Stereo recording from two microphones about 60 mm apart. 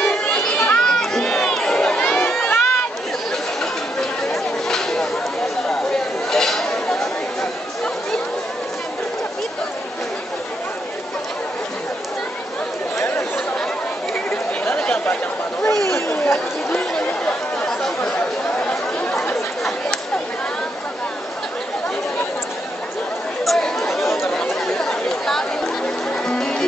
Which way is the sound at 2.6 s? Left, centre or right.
Centre.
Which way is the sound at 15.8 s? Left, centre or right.
Left.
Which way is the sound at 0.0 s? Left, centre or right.
Centre.